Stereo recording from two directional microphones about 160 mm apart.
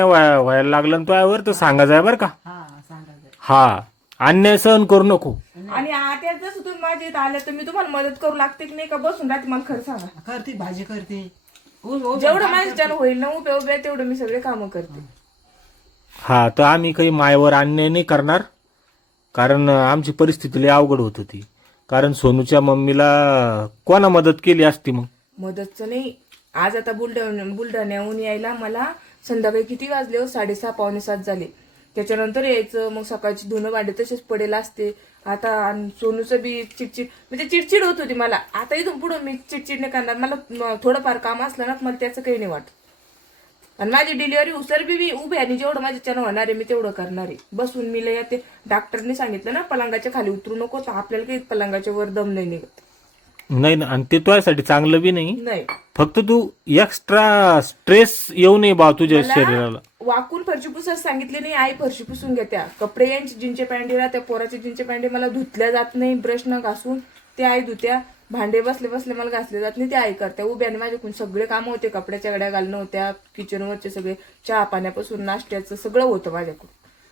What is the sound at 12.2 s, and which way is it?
A woman's voice, 15° right (ahead or behind).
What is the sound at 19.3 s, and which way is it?
Speech, 20° left (ahead or behind).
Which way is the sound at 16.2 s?
10° left (ahead or behind).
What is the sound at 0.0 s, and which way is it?
Speech, 10° left (ahead or behind).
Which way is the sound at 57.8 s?
10° left (ahead or behind).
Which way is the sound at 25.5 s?
15° right (ahead or behind).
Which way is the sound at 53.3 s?
15° left (ahead or behind).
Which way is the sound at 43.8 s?
15° right (ahead or behind).